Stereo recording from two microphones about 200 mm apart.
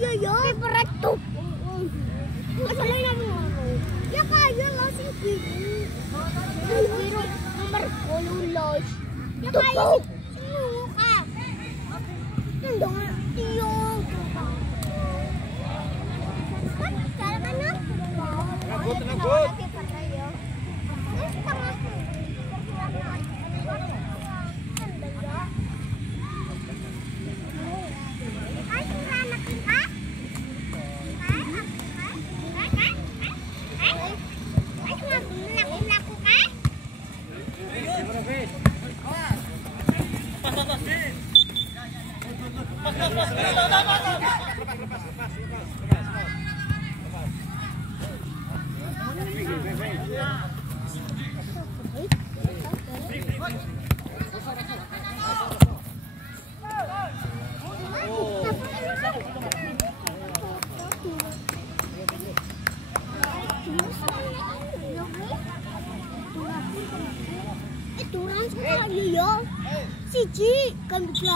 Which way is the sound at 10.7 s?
30° left (ahead or behind).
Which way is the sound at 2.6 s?
30° left (ahead or behind).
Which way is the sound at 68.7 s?
25° left (ahead or behind).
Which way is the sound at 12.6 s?
35° left (ahead or behind).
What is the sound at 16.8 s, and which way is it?
Vehicle, 5° right (ahead or behind).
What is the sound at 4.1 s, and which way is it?
Vehicle, 35° left (ahead or behind).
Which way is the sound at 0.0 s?
35° left (ahead or behind).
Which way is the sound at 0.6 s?
20° left (ahead or behind).